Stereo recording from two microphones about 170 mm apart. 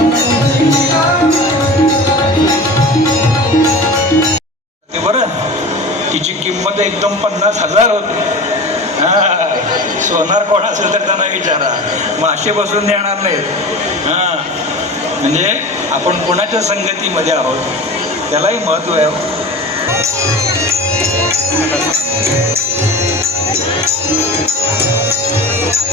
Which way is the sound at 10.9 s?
45° right (ahead or behind).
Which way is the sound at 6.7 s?
40° right (ahead or behind).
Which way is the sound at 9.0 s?
40° right (ahead or behind).